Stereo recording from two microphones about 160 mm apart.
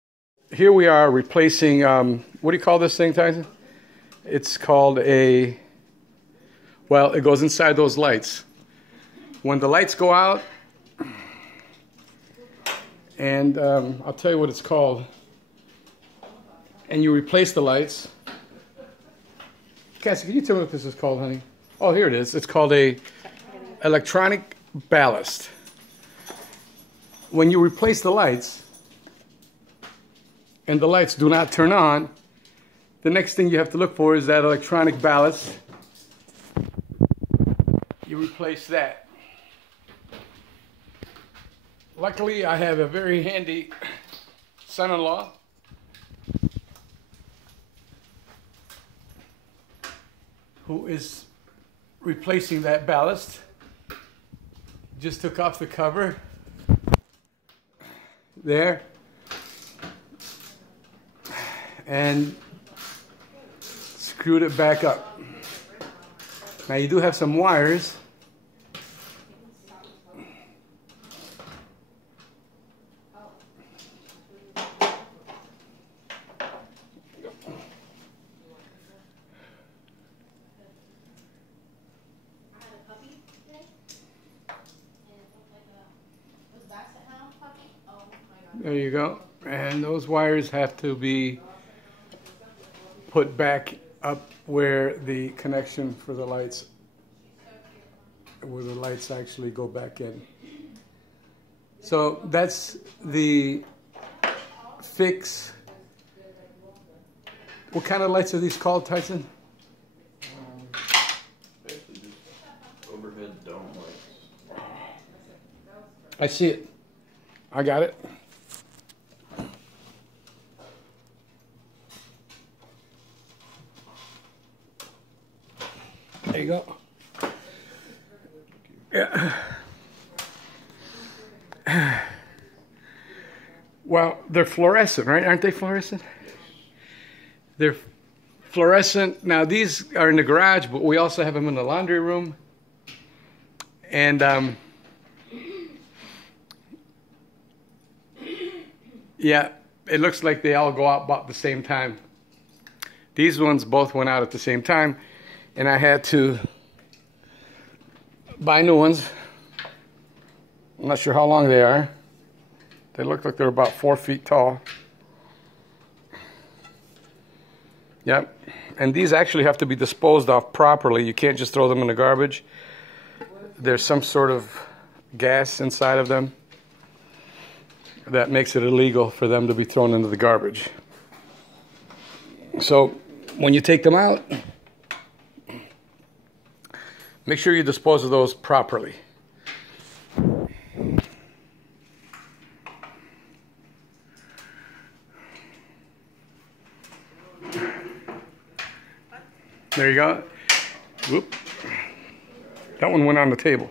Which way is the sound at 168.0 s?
30° right (ahead or behind).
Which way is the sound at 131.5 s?
5° right (ahead or behind).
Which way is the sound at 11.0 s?
15° left (ahead or behind).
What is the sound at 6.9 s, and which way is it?
Speech, 5° right (ahead or behind).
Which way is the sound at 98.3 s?
25° left (ahead or behind).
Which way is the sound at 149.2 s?
Centre (ahead or behind).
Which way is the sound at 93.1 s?
10° left (ahead or behind).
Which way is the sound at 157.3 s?
45° right (ahead or behind).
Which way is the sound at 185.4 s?
50° right (ahead or behind).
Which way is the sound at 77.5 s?
40° left (ahead or behind).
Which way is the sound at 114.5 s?
40° left (ahead or behind).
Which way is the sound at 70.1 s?
15° left (ahead or behind).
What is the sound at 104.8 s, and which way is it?
Speech, 20° left (ahead or behind).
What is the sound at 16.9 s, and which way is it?
Speech, 55° left (ahead or behind).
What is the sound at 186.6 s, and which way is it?
Speech, 15° right (ahead or behind).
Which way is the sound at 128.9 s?
15° right (ahead or behind).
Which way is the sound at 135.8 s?
5° left (ahead or behind).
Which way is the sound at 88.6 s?
5° left (ahead or behind).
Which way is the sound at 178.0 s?
25° right (ahead or behind).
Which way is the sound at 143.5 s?
Centre (ahead or behind).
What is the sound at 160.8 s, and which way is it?
Speech, 25° right (ahead or behind).